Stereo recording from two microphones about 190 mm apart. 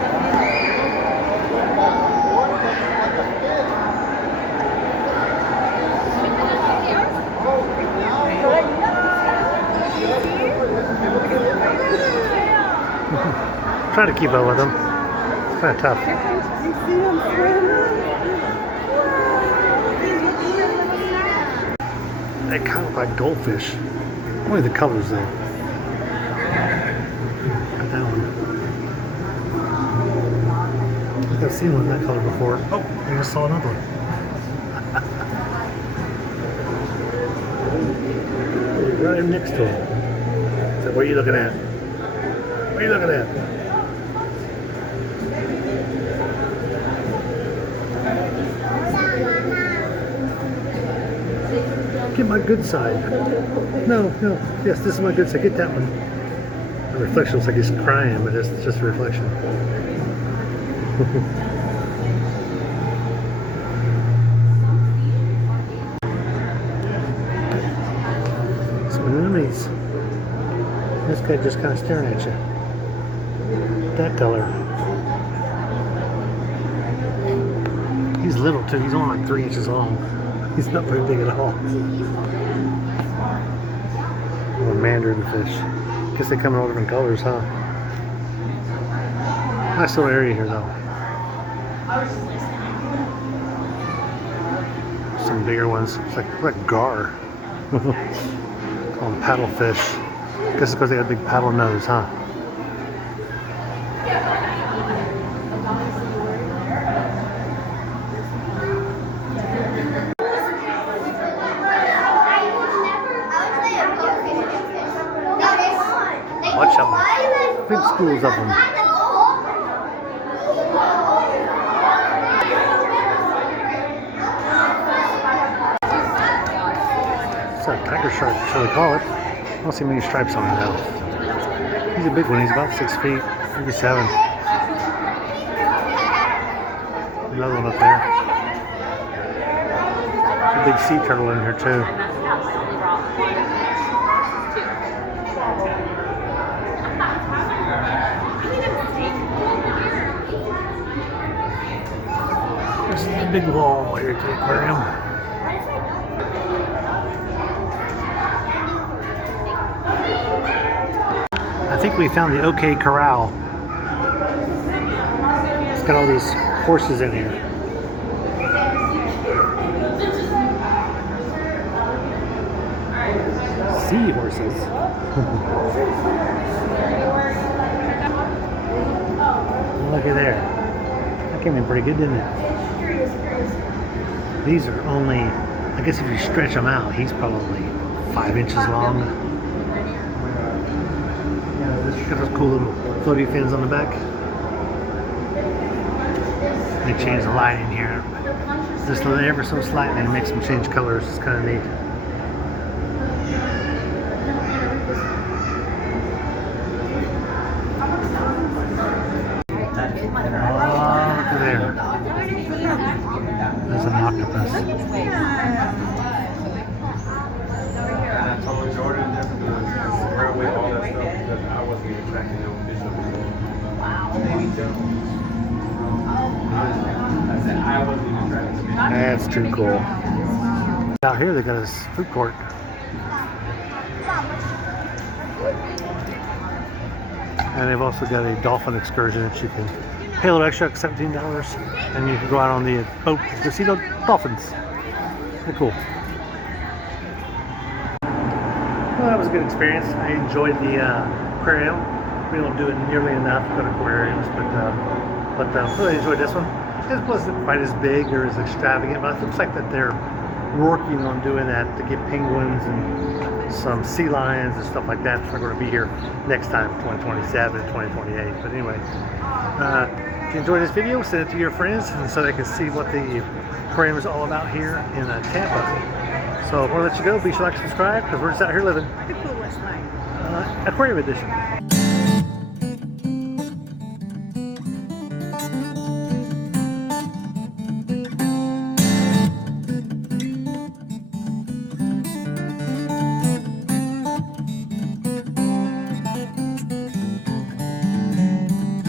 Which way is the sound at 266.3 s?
5° right (ahead or behind).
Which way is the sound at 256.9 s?
5° right (ahead or behind).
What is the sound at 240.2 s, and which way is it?
Speech, 10° left (ahead or behind).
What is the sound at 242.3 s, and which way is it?
Speech, 10° left (ahead or behind).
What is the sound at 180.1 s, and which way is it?
A man's voice, 15° right (ahead or behind).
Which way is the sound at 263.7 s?
Centre (ahead or behind).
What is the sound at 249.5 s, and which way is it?
Speech, 5° right (ahead or behind).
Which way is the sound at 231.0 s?
20° left (ahead or behind).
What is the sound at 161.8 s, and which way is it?
Speech, centre (ahead or behind).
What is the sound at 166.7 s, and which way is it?
Speech, centre (ahead or behind).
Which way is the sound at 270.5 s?
5° right (ahead or behind).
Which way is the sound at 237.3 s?
20° left (ahead or behind).